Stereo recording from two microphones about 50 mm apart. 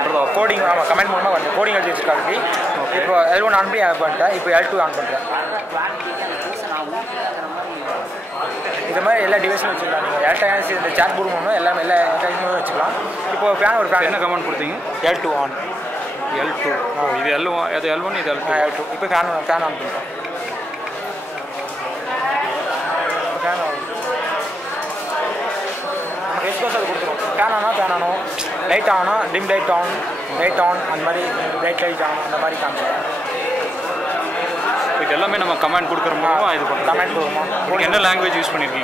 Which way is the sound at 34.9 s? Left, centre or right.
Centre.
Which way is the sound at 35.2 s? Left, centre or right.
Centre.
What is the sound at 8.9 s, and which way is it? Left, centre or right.
Speech, right.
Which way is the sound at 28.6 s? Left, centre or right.
Centre.